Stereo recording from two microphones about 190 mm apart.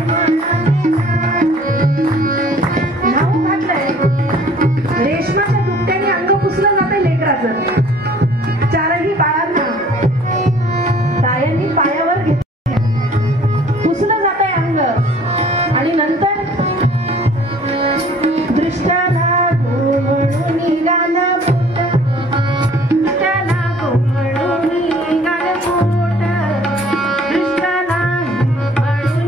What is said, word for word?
नाव घातलंय रेशमाच्या दुपट्याने अंग पुसलं जातंय लेकराचं. चारही बाळांना दायांनी पायावर घेतलं पुसलं जातंय अंग आणि नंतर दृष्टाला म्हणून गाणं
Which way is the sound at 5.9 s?
55° right (ahead or behind).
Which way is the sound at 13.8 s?
40° right (ahead or behind).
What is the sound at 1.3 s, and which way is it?
Music, 45° right (ahead or behind).